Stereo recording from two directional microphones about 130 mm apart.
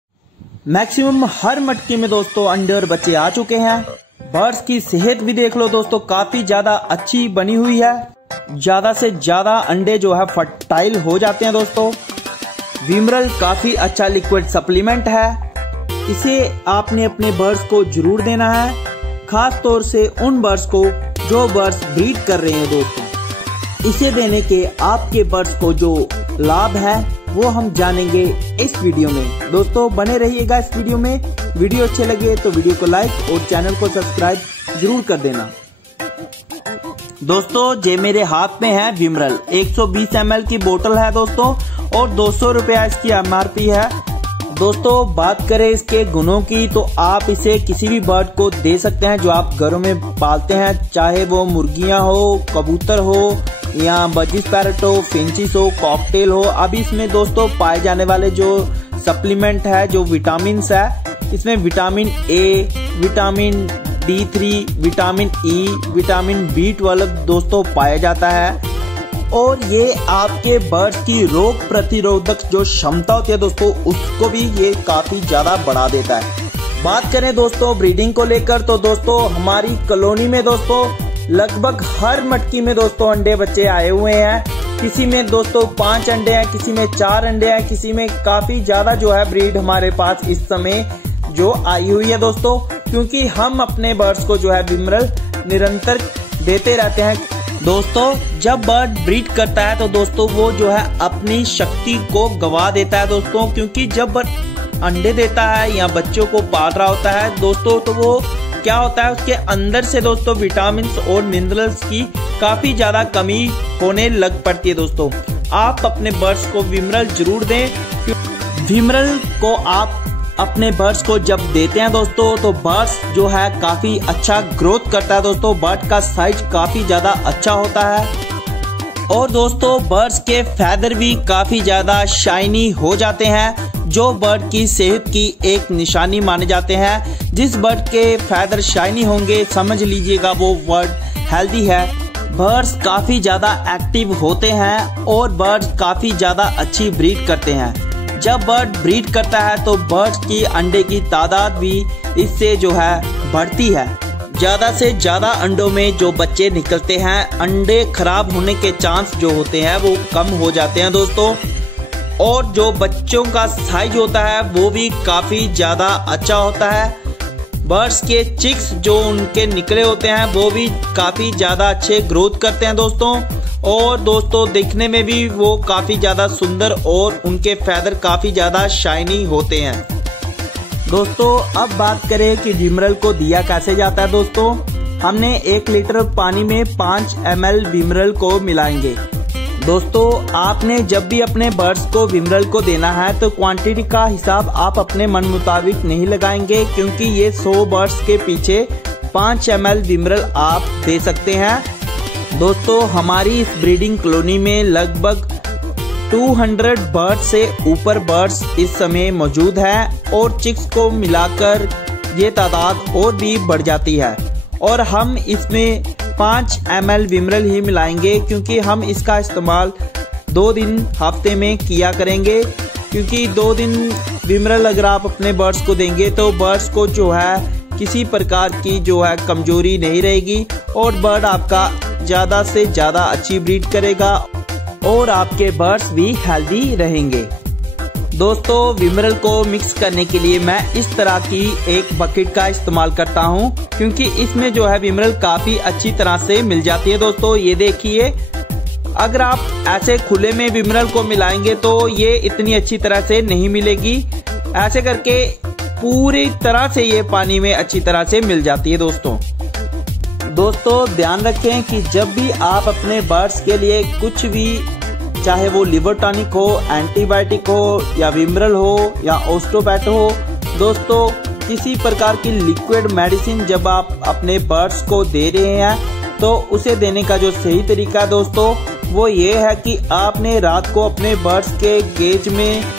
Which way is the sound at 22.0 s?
20° left (ahead or behind).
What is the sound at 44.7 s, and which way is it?
Speech, 15° left (ahead or behind).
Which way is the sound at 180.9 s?
20° left (ahead or behind).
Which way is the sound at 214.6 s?
5° left (ahead or behind).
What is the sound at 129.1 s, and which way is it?
Music, centre (ahead or behind).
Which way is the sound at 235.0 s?
15° left (ahead or behind).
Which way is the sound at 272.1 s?
15° left (ahead or behind).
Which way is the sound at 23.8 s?
20° left (ahead or behind).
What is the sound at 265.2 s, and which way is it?
Music, 10° left (ahead or behind).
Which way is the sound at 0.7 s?
20° left (ahead or behind).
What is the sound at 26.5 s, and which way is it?
Speech, 20° left (ahead or behind).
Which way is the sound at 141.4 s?
Centre (ahead or behind).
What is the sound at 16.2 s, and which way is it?
Speech, 15° left (ahead or behind).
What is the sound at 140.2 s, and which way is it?
Music, centre (ahead or behind).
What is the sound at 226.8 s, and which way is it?
Speech, 5° left (ahead or behind).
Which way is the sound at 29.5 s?
20° left (ahead or behind).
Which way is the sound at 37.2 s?
15° left (ahead or behind).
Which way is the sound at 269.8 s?
Centre (ahead or behind).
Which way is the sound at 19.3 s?
15° left (ahead or behind).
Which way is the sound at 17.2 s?
Centre (ahead or behind).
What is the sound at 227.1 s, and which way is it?
Music, 10° left (ahead or behind).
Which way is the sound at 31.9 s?
15° left (ahead or behind).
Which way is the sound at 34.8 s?
15° left (ahead or behind).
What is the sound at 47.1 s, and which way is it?
Music, 15° left (ahead or behind).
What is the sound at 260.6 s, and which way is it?
Music, 15° left (ahead or behind).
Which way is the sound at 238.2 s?
15° left (ahead or behind).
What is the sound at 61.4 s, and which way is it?
Music, 10° left (ahead or behind).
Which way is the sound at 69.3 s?
20° left (ahead or behind).